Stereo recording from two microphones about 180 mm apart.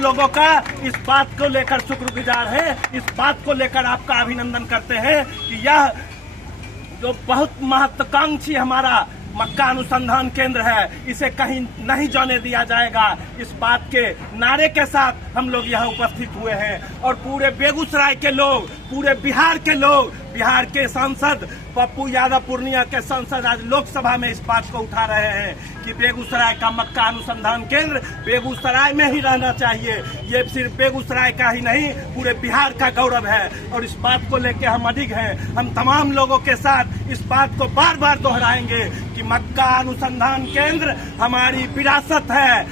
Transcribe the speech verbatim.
लोगों का इस बात को लेकर शुक्रगुजार है, इस बात को लेकर आपका अभिनंदन करते हैं कि यह जो बहुत महत्वाकांक्षी हमारा मक्का अनुसंधान केंद्र है, इसे कहीं नहीं जाने दिया जाएगा। इस बात के नारे के साथ हम लोग यहाँ उपस्थित हुए हैं और पूरे बेगूसराय के लोग, पूरे बिहार के लोग, बिहार के सांसद पप्पू यादव, पूर्णिया के सांसद आज लोकसभा में इस बात को उठा रहे हैं कि बेगूसराय का मक्का अनुसंधान केंद्र बेगूसराय में ही रहना चाहिए। ये सिर्फ बेगूसराय का ही नहीं, पूरे बिहार का गौरव है और इस बात को लेकर हम अडिग हैं। हम तमाम लोगों के साथ इस बात को बार बार दोहराएंगे कि मक्का अनुसंधान केंद्र हमारी विरासत है।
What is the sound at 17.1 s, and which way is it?
A man's voice, 15° right (ahead or behind).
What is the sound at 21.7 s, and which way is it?
Speech, 15° right (ahead or behind).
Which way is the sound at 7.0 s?
10° right (ahead or behind).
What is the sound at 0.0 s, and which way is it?
A man's voice, 10° right (ahead or behind).